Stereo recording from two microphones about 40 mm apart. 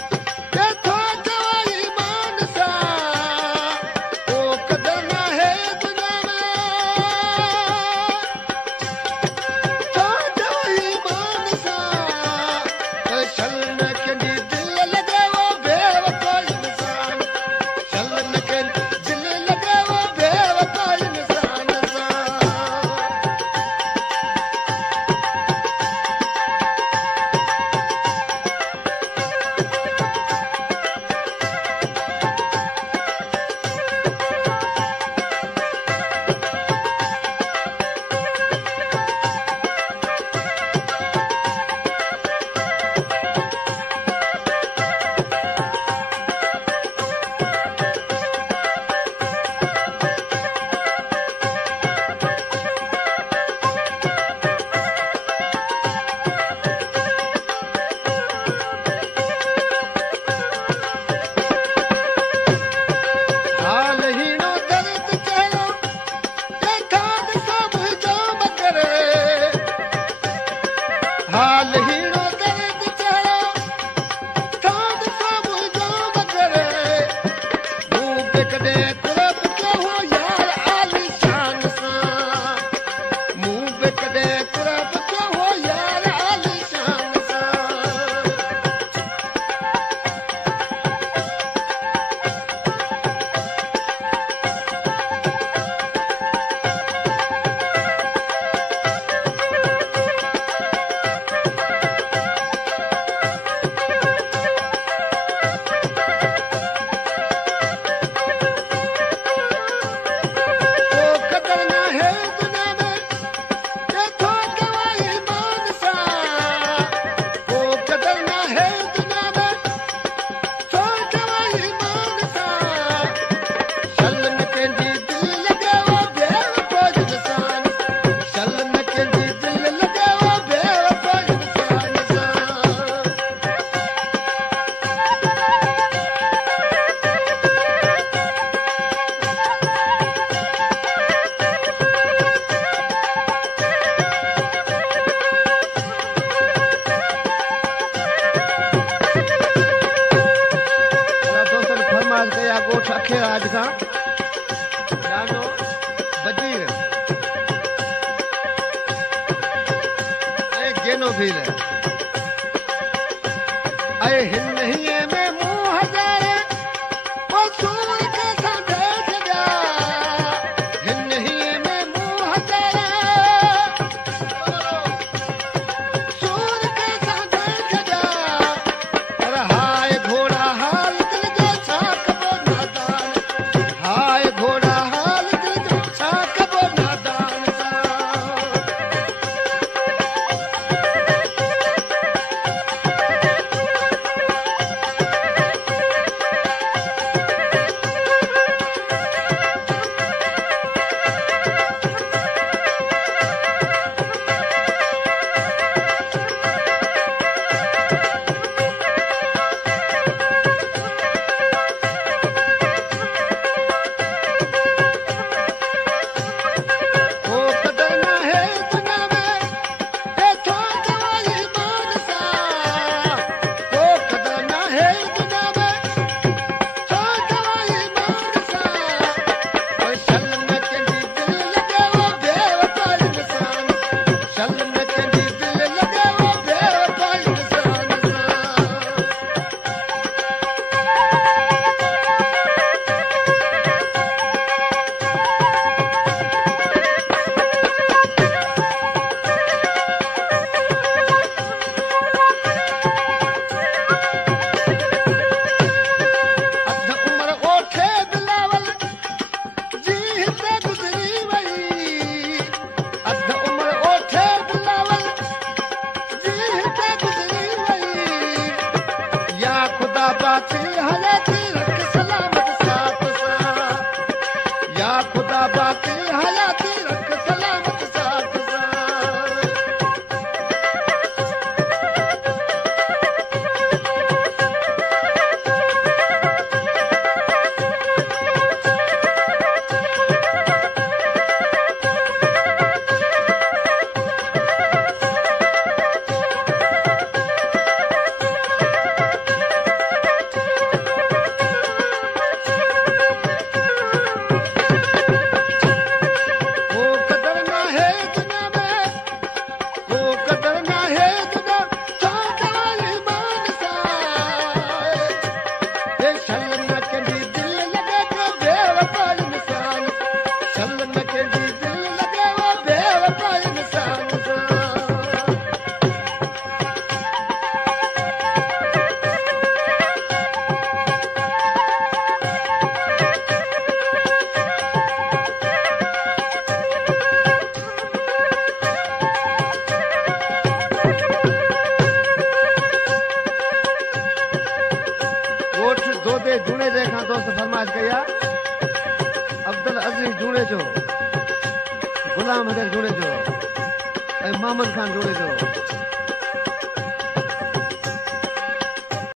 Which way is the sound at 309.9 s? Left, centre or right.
Right.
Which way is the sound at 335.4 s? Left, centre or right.
Right.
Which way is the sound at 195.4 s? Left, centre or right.
Right.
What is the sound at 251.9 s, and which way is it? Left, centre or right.
Music, right.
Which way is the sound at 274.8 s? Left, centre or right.
Right.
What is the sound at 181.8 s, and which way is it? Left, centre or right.
Music, right.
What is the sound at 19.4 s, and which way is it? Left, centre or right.
Music, right.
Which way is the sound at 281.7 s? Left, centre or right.
Right.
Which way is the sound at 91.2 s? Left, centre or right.
Right.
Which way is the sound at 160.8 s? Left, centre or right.
Right.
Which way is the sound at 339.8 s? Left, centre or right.
Right.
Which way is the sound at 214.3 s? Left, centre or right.
Right.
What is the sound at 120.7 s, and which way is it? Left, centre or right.
Music, right.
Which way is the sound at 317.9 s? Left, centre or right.
Right.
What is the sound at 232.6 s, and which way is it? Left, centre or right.
Music, right.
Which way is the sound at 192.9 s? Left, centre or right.
Right.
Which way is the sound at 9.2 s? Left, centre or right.
Right.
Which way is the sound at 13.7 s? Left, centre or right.
Right.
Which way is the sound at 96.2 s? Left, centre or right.
Right.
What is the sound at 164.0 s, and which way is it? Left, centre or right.
Music, right.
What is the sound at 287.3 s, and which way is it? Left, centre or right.
Music, right.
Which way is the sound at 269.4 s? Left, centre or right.
Right.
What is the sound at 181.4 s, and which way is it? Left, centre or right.
Music, right.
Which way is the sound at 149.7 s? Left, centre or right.
Right.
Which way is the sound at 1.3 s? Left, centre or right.
Centre.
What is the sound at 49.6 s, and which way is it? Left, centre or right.
Music, right.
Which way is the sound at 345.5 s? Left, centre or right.
Right.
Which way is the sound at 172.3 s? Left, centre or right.
Right.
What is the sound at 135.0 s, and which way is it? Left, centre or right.
Music, right.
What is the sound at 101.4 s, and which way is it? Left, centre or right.
Music, right.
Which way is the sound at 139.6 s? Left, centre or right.
Right.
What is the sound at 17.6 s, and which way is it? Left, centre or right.
Music, right.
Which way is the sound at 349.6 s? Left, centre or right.
Right.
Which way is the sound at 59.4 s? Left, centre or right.
Right.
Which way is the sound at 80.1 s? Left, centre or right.
Right.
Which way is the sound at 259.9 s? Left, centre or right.
Right.